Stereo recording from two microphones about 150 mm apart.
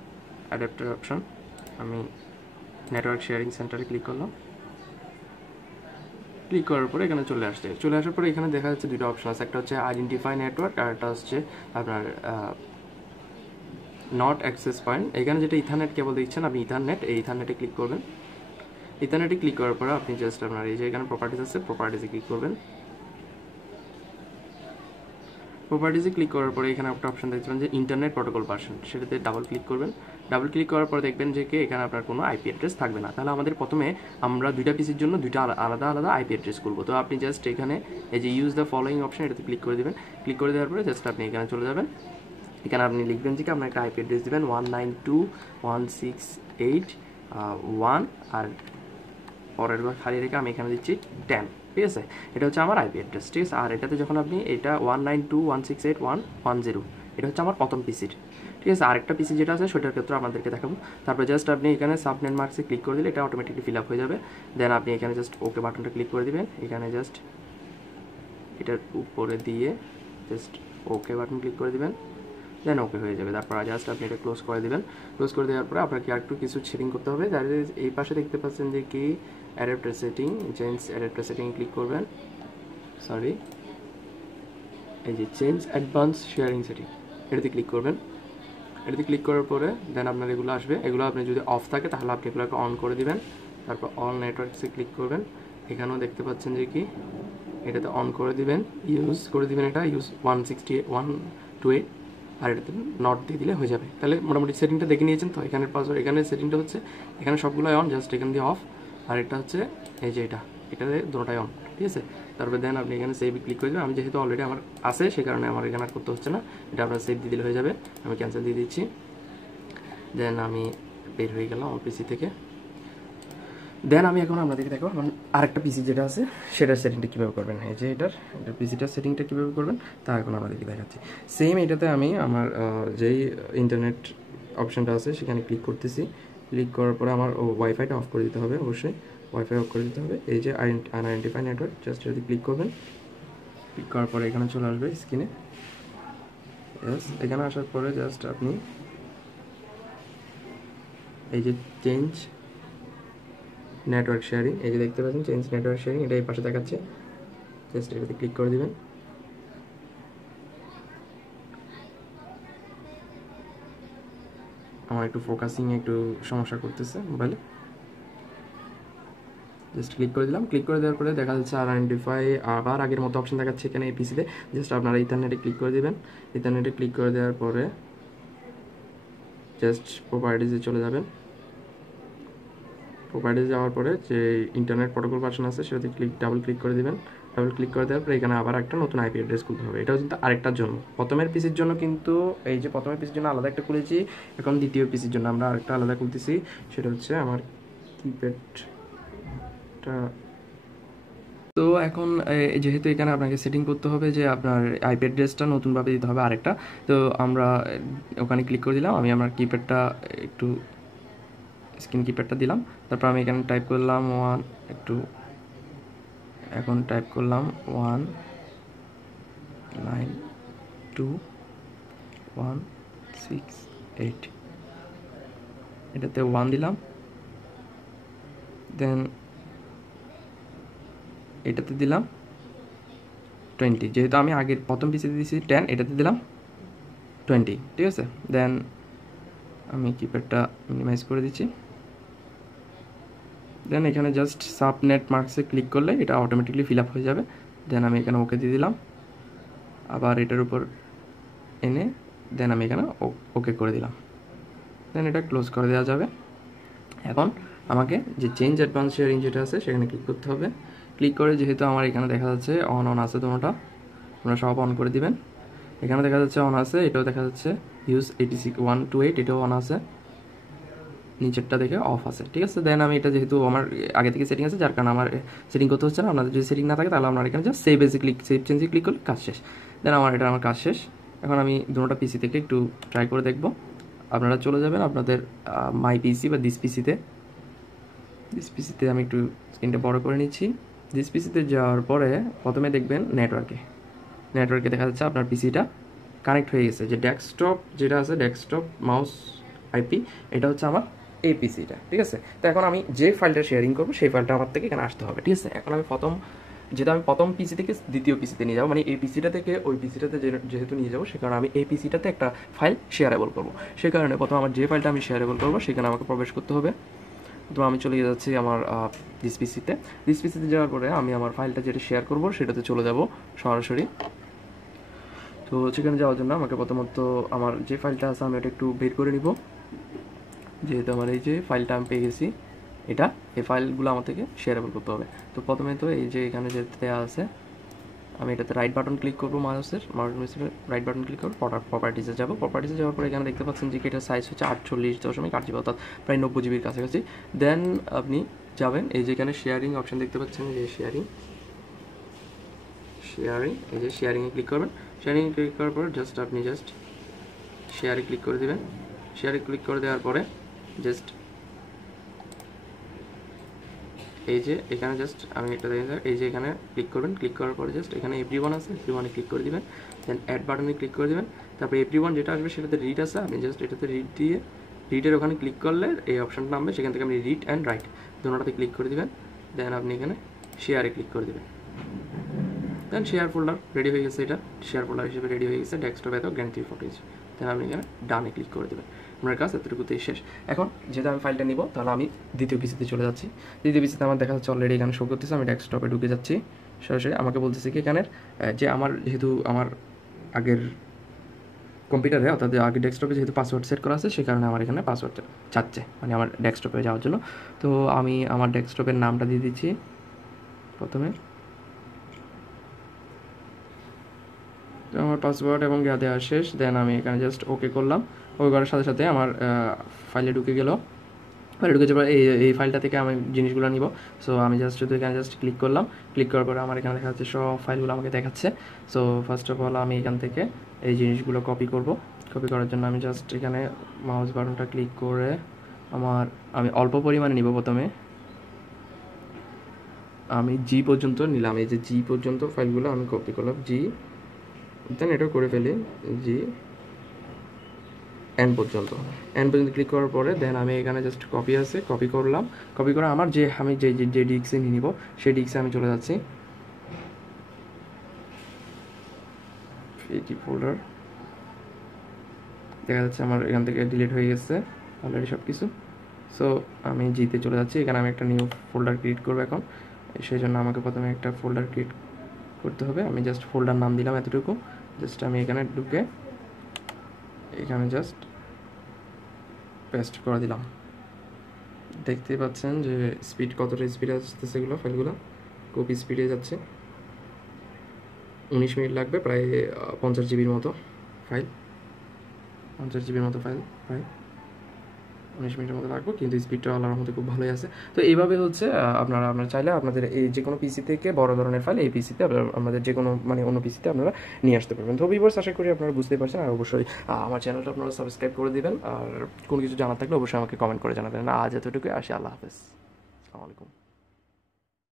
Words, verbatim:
Adapter option, আমি network sharing সেন্টারে click করলাম। ক্লিক করার পরে এখানে চলে আসছে। চলে আসার পরে এখানে দেখা যাচ্ছে দুটো অপশন আছে, একটা হচ্ছে আইডেন্টিফাই নেটওয়ার্ক আর একটা হচ্ছে আপনার নট অ্যাক্সেস পয়েন্ট। এখানে যেটা ইথারনেট কেবল দিচ্ছেন আপনি ইথারনেট, এই ইথারনেটে ক্লিক করবেন। ইথারনেটে ক্লিক করার পরে আপনি জাস্ট আপনার এই যে এখানে প্রপার্টিজ আছে, প্রপার্টিজে ক্লিক করবেন। প্রপার্টিজে ক্লিক করার পরে এখানে একটা অপশন দেখবেন যে ইন্টারনেট প্রোটোকল ভার্সন, সেটাতে ডাবল ক্লিক করবেন। ডাবল ক্লিক করার পরে দেখবেন যে কি এখানে আপনার কোনো আইপি অ্যাড্রেস থাকবে না। তাহলে আমাদের প্রথমে আমরা দুইটা পিসির জন্য দুইটা আলাদা আলাদা আইপি অ্যাড্রেস করবো। তো আপনি জাস্ট এখানে এই যে ইউজ দ্য ফলোয়িং অপশন, এটাতে ক্লিক করে দেবেন। ক্লিক করে দেওয়ার পরে জাস্ট আপনি এখানে চলে যাবেন। এখানে আপনি লিখবেন যে কি আপনার একটা আইপি অ্যাড্রেস দেবেন one nine two one six eight one, আর পরের বার খালি রেখে আমি এখানে দিচ্ছি টেন। ঠিক আছে, এটা হচ্ছে আমার আইপি অ্যাড্রেস। ঠিক আছে, আর এটাতে যখন আপনি এটা one nine two one six eight one one zero, এটা হচ্ছে আমার প্রথম পিসির। ঠিক আছে, আরেকটা পিসি যেটা আছে সেটার ক্ষেত্রে আমাদেরকে দেখাবো। তারপরে জাস্ট আপনি এখানে সাবনেট মার্কসে ক্লিক করে দিলে এটা অটোমেটিকলি ফিল আপ হয়ে যাবে। দেন আপনি এখানে জাস্ট ওকে বাটনটা ক্লিক করে দিবেন। এখানে জাস্ট এটার উপরে দিয়ে জাস্ট ওকে বাটন ক্লিক করে দিবেন, দেন ওকে হয়ে যাবে। তারপর জাস্ট আপনি এটা ক্লোজ করে দিবেন। ক্লোজ করে দেওয়ার পরে আপনাকে আর একটু কিছু সেটিং করতে হবে। তার এই পাশে দেখতে পাচ্ছেন যে কি adapter setting, change adapter setting click করবেন। সরি, এই যে চেঞ্জ অ্যাডভান্স শেয়ারিং সেটিং, এটাতে ক্লিক করবেন। এটাতে ক্লিক করার পরে দেন আপনার এগুলো আসবে। এগুলো আপনি যদি অফ থাকে তাহলে আপনি এগুলোকে অন করে দিবেন। তারপর অল নেটওয়ার্কসে ক্লিক করবেন। এখানেও দেখতে পাচ্ছেন যে কি এটাতে অন করে দিবেন, ইউজ করে দিবেন এটা use one sixty one two eight, আর এটাতে নট দিয়ে দিলে হয়ে যাবে। তাহলে মোটামুটি সেটিংটা দেখে নিয়েছেন তো। এখানে পাসওয়ার্ড, এখানে সেটিংটা হচ্ছে এখানে সবগুলো অন, জাস্ট এখান দিয়ে অফ, আর এটা হচ্ছে এই যে এটা এটাতে দুটোটাই অন। ঠিক আছে, তারপরে দেন আপনি এখানে সেভ ক্লিক করে দেবেন। আমি যেহেতু অলরেডি আমার আছে সে কারণে আমার এখানে আর করতে হচ্ছে না, এটা আপনার সেভ দিয়ে দিলে হয়ে যাবে। আমি ক্যান্সেল দিয়ে দিচ্ছি। দেন আমি বের হয়ে গেলাম আমার পিসি থেকে। দেন আমি এখন আপনাদেরকে দেখো আমার আরেকটা পিসি যেটা আছে সেটার সেটিংটা কীভাবে করবেন। এই যে এটার এটা পিসিটার সেটিংটা কীভাবে করবেন তা এখন আপনাদেরকে দেখাচ্ছি। সেম এটাতে আমি আমার যেই ইন্টারনেট অপশানটা আছে সেখানে ক্লিক করতেছি। ক্লিক করার পরে আমার ওয়াইফাইটা অফ করে দিতে হবে, অবশ্যই ওয়াইফাই অফ করে দিতে হবে। এই যে আনআইডেন্টিফাই নেটওয়ার্ক, জাস্ট এটাতে ক্লিক করবেন। ক্লিক করার পরে এখানে চলে আসবে স্ক্রিনে। ইয়েস, এখানে আসার পরে জাস্ট আপনি এই যে চেঞ্জ নেটওয়ার্ক শেয়ারিং, এই যে দেখতে পাচ্ছেন চেঞ্জ নেটওয়ার্ক শেয়ারিং, এটা এই পাশে দেখাচ্ছে। জাস্ট এটাতে ক্লিক করে দিবেন। আমার একটু ফোকাসিং একটু সমস্যা করতেছে মোবাইলে। জাস্ট ক্লিক করে দিলাম। ক্লিক করে দেওয়ার পরে দেখা যাচ্ছে আর আইডেন্টিফাই আবার আগের মতো অপশন দেখাচ্ছে এখানে এই পিসিতে। জাস্ট আপনারা ইথারনেটে ক্লিক করে দিবেন। ইথারনেটে ক্লিক করে দেওয়ার পরে জাস্ট প্রপার্টিজে চলে যাবেন। প্রপার্টিজে যাওয়ার পরে যে ইন্টারনেট প্রোটোকল ভার্সন আছে সেটাতে ক্লিক ডাবল ক্লিক করে দিবেন। ডাবল ক্লিক করে দেওয়ার পরে এখানে আবার একটা নতুন আইপি অ্যাড্রেস খুলতে হবে। এটাও কিন্তু আরেকটার জন্য, প্রথমের পিসির জন্য কিন্তু এই যে প্রথমের পিসির জন্য আলাদা একটা খুলেছি, এখন দ্বিতীয় পিসির জন্য আমরা আরেকটা আলাদা খুলতেছি। সেটা হচ্ছে আমার কিপ্যাডটা। তো এখন যেহেতু এখানে আপনাকে সেটিং করতে হবে যে আপনার আইপি অ্যাড্রেসটা নতুনভাবে দিতে হবে আরেকটা, তো আমরা ওখানে ক্লিক করে দিলাম। আমি আমার কিপ্যাডটা একটু স্ক্রিন কিপ্যাডটা দিলাম। তারপর আমি এখানে টাইপ করলাম ওয়ান, একটু এখন টাইপ করলাম one nine two one six eight, এটাতে ওয়ান দিলাম। দেন এটাতে দিলাম টোয়েন্টি, যেহেতু আমি আগের প্রথম পিসিতে দিয়েছি টেন, এটাতে দিলাম টোয়েন্টি। ঠিক আছে, দেন আমি কিপ্যাডটা মিনিমাইজ করে দিচ্ছি। দেন এখানে জাস্ট সাবনেট মার্কসে ক্লিক করলে এটা অটোমেটিকলি ফিল আপ হয়ে যাবে। দেন আমি এখানে ওকে দিয়ে দিলাম, আবার এটার উপর এনে দেন আমি এখানে ওকে করে দিলাম। দেন এটা ক্লোজ করে দেওয়া যাবে। এখন আমাকে যে চেঞ্জ অ্যাডভান্স শেয়ারিং যেটা আছে সেখানে ক্লিক করতে হবে। ক্লিক করে যেহেতু আমার এখানে দেখা যাচ্ছে অন অন আছে দুটোটা, আপনারা সব অন করে দিবেন। এখানে দেখা যাচ্ছে অন আছে, এটাও দেখা যাচ্ছে use eighty six one two eight, এটাও অন আছে। নিচেরটা দেখে অফ আছে, ঠিক আছে। দেন আমি এটা যেহেতু আমার আগে থেকে সেটিং আছে, যার কারণে আমার সেটিং করতে হচ্ছে না। আপনাদের যদি সেটিং না থাকে তাহলে আপনার এখানে জাস্ট সেভ এসে ক্লিক সেভ চেঞ্জে ক্লিক করলে কাজ শেষ। দেন আমার এটা আমার কাজ শেষ। এখন আমি দুটোটা পিসি থেকে একটু ট্রাই করে দেখব। আপনারা চলে যাবেন আপনাদের মাই পিসি বা দিস পিসিতে। দিস পিসিতে আমি একটু স্ক্রিনটা বড় করে নিচ্ছি। দিস পিসিতে যাওয়ার পরে প্রথমে দেখবেন নেটওয়ার্কে নেটওয়ার্কে দেখা যাচ্ছে আপনার পিসিটা কানেক্ট হয়ে গেছে। যে ডেস্কটপ যেটা আছে ডেস্কটপ মাউস আইপি, এটা হচ্ছে আমার এই পিসিটা, ঠিক আছে। তো এখন আমি যে ফাইলটা শেয়ারিং করবো সেই ফাইলটা আমার থেকে এখানে আসতে হবে, ঠিক আছে। এখন আমি প্রথম যেটা আমি প্রথম পিসি থেকে দ্বিতীয় পিসিতে নিয়ে যাবো, মানে এই পিসিটা থেকে ওই পিসিটাতে যেহেতু নিয়ে যাবো, সে কারণে আমি এই পিসিটাতে একটা ফাইল শেয়ারেবল করবো। সেই কারণে প্রথম আমার যে ফাইলটা আমি শেয়ারেবল করবো সেখানে আমাকে প্রবেশ করতে হবে। তো আমি চলে যাচ্ছি আমার দিস পিসিতে। দিস পিসিতে যাওয়ার পরে আমি আমার ফাইলটা যেটা শেয়ার করবো সেটাতে চলে যাব সরাসরি। তো সেখানে যাওয়ার জন্য আমাকে প্রথমত আমার যে ফাইলটা আছে আমি এটা একটু বের করে নিব। যেহেতু আমার এই যে ফাইলটা আমি পেয়ে গেছি, এটা এই ফাইলগুলো আমার থেকে শেয়ারেবল করতে হবে। তো প্রথমে তো এই যে এখানে যে দেওয়া আছে, আমি এটাতে রাইট বাটন ক্লিক করবো, মাউসের মাউসের রাইট বাটন ক্লিক করবো, প্রপার্টিসে যাবো। প্রপার্টিসে যাওয়ার পরে এখানে দেখতে পাচ্ছেন যে এটার সাইজ হচ্ছে আটচল্লিশ দশমিক আট জিবি, অর্থাৎ প্রায় নব্বই জিবির কাছাকাছি। দেন আপনি যাবেন এই যে এখানে শেয়ারিং অপশন দেখতে পাচ্ছেন, যে শেয়ারিং শেয়ারিং এই যে শেয়ারিংয়ে ক্লিক করবেন। শেয়ারিংয়ে ক্লিক করার পর জাস্ট আপনি জাস্ট শেয়ারে ক্লিক করে দেবেন। শেয়ারে ক্লিক করে দেওয়ার পরে জাস্ট এই যে এখানে জাস্ট আমি এটা দেখেন, এই যে এখানে ক্লিক করবেন। ক্লিক করার পরে জাস্ট এখানে এভরিওয়ান আছে, এভরিওয়ানে ক্লিক করে দিবেন। দেন অ্যাড বাটনে ক্লিক করে দিবেন। তারপরে এভরিওয়ান যেটা আসবে সেটাতে রিড আছে, আপনি জাস্ট এটাতে রিড দিয়ে রিডের ওখানে ক্লিক করলে এই অপশনটা নামবে, সেখান থেকে আপনি রিড অ্যান্ড রাইট দুটোটাতে ক্লিক করে দিবেন। দেন আপনি এখানে শেয়ারে ক্লিক করে দেবেন। দেন শেয়ার ফোল্ডার রেডি হয়ে গেছে, এটা শেয়ার ফোল্ডার হিসেবে রেডি হয়ে গেছে ডেস্কটপ এত গ্র্যান্ড থ্রি ফোটেজ। দেন আপনি এখানে ডানে ক্লিক করে দেবেন। আপনার কাজ এতটুকুতেই শেষ। এখন যেহেতু আমি ফাইলটা নিব, তাহলে আমি দ্বিতীয় পিসিতে চলে যাচ্ছি। দ্বিতীয় পিসিতে আমার দেখা যাচ্ছে অলরেডি এখানে শো করতেছে, আমি ডেস্কটপে ঢুকে যাচ্ছি সরাসরি। আমাকে বলতেছে কি এখানের যে আমার যেহেতু আমার আগের কম্পিউটারে অর্থাৎ আগের ডেস্কটপে যেহেতু পাসওয়ার্ড সেট করা আছে, সে কারণে আমার এখানে পাসওয়ার্ড চাচ্ছে, মানে আমার ডেস্কটপে যাওয়ার জন্য। তো আমি আমার ডেস্কটপের নামটা দিয়ে দিচ্ছি প্রথমে, আমার পাসওয়ার্ড এবং যা দেওয়া শেষ। দেন আমি এখানে জাস্ট ওকে করলাম। ওকে করার সাথে সাথে আমার ফাইলে ঢুকে গেল। ফাইলে ঢুকে যাওয়ার এই এই ফাইলটা থেকে আমি জিনিসগুলো নিব। সো আমি জাস্ট শুধু এখানে জাস্ট ক্লিক করলাম। ক্লিক করার পরে আমার এখানে দেখা যাচ্ছে সব ফাইলগুলো আমাকে দেখাচ্ছে। সো ফার্স্ট অফ অল আমি এখান থেকে এই জিনিসগুলো কপি করব। কপি করার জন্য আমি জাস্ট এখানে মাউস বাটনটা ক্লিক করে আমার আমি অল্প পরিমাণে নিব। প্রথমে আমি জি পর্যন্ত নিলাম, এই যে জি পর্যন্ত ফাইলগুলো আমি কপি করলাম। জি দেন এটাও করে ফেলি, জি এন পর্যন্ত এন পর্যন্ত ক্লিক করার পরে দেন আমি এখানে জাস্ট কপি আছে, কপি করলাম। কপি করে আমার যে আমি যে যে ডিস্কে নিয়ে নিব সেই ডিস্কে আমি চলে যাচ্ছি। এটি ফোল্ডার দেখা যাচ্ছে আমার এখান থেকে ডিলিট হয়ে গেছে অলরেডি সব কিছু। সো আমি জিতে চলে যাচ্ছি। এখানে আমি একটা নিউ ফোল্ডার ক্রিয়েট করবো এখন। সেই জন্য আমাকে প্রথমে একটা ফোল্ডার ক্রিয়েট করতে হবে। আমি জাস্ট ফোল্ডার নাম দিলাম এতটুকু। জাস্ট আমি এখানে ঢুকে এখানে জাস্ট পেস্ট করে দিলাম। দেখতেই পাচ্ছেন যে স্পিড কতটা স্পিড আসতেছে, এগুলো ফাইলগুলো খুব স্পিডে যাচ্ছে। উনিশ মিনিট লাগবে, প্রায় পঞ্চাশ জিবির মতো ফাইল পঞ্চাশ জিবির মতো ফাইল প্রায় উনিশ মিনিটের মতো লাগবে, কিন্তু স্পিডটা আলাদার মধ্যে খুব ভালোই আছে। তো এইভাবে হচ্ছে আপনারা আপনারা চাইলে আপনাদের এই যে কোনো পিসি থেকে বড় ধরনের ফাইল এই পিসিতে আপনাদের যে কোনো মানে অন্য পিসিতে আপনারা নিয়ে আসতে পারবেন। তো ভিউয়ার্স, আশা করি আপনারা বুঝতে পারছেন। আর অবশ্যই আমার চ্যানেলটা আপনারা সাবস্ক্রাইব করে দেবেন। আর কোনো কিছু জানার থাকলে অবশ্যই আমাকে কমেন্ট করে জানাবেন। আজ এতটুকুই, আসি। আল্লাহ হাফেজ, আসসালামু আলাইকুম।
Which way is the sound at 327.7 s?
15° left (ahead or behind).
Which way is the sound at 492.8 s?
5° right (ahead or behind).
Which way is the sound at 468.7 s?
5° left (ahead or behind).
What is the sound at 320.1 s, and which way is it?
Speech, 15° left (ahead or behind).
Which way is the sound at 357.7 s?
Centre (ahead or behind).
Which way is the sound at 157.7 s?
Centre (ahead or behind).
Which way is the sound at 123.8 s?
10° right (ahead or behind).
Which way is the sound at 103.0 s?
5° right (ahead or behind).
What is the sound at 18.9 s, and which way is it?
Speech, 10° right (ahead or behind).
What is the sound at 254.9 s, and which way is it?
Speech, centre (ahead or behind).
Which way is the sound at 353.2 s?
Centre (ahead or behind).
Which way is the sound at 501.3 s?
10° right (ahead or behind).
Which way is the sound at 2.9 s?
5° right (ahead or behind).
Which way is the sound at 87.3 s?
5° right (ahead or behind).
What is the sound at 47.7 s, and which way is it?
Speech, 5° right (ahead or behind).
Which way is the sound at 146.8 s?
10° right (ahead or behind).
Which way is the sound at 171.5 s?
5° right (ahead or behind).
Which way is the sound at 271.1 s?
15° right (ahead or behind).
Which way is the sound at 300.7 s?
20° right (ahead or behind).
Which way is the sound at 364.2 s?
Centre (ahead or behind).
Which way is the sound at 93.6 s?
5° right (ahead or behind).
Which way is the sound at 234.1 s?
Centre (ahead or behind).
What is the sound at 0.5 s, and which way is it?
Speech, 5° right (ahead or behind).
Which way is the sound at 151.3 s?
5° right (ahead or behind).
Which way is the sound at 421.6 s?
Centre (ahead or behind).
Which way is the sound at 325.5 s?
10° left (ahead or behind).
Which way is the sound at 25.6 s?
5° right (ahead or behind).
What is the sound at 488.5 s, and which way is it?
Speech, 5° right (ahead or behind).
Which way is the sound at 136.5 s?
5° right (ahead or behind).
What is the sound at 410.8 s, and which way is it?
Speech, 10° left (ahead or behind).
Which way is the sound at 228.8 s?
Centre (ahead or behind).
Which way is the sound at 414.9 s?
5° left (ahead or behind).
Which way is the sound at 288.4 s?
5° right (ahead or behind).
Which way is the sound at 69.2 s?
5° right (ahead or behind).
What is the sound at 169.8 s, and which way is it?
Speech, 5° left (ahead or behind).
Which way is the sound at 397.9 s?
Centre (ahead or behind).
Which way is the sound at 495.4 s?
5° right (ahead or behind).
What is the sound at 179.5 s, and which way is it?
Speech, 5° right (ahead or behind).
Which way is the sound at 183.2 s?
5° right (ahead or behind).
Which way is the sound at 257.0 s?
10° left (ahead or behind).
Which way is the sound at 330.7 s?
10° left (ahead or behind).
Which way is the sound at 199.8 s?
10° right (ahead or behind).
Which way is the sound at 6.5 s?
Centre (ahead or behind).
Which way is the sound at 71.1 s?
5° right (ahead or behind).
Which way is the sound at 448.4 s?
Centre (ahead or behind).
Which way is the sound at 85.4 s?
5° left (ahead or behind).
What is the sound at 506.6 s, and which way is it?
Speech, 25° right (ahead or behind).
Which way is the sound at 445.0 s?
Centre (ahead or behind).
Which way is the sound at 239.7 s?
5° right (ahead or behind).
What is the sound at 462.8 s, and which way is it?
Speech, 10° left (ahead or behind).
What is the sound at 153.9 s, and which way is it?
Speech, 5° right (ahead or behind).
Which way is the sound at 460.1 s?
10° left (ahead or behind).